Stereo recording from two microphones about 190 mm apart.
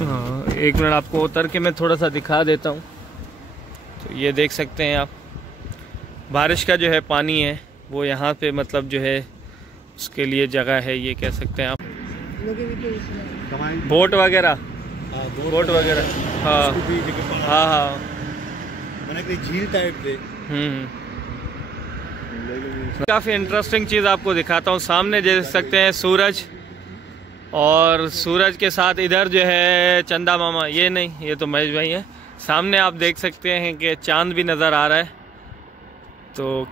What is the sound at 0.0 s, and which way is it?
Speech, 15° left (ahead or behind).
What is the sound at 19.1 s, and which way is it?
Speech, 65° left (ahead or behind).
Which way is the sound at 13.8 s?
10° left (ahead or behind).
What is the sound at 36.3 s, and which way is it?
Speech, 5° left (ahead or behind).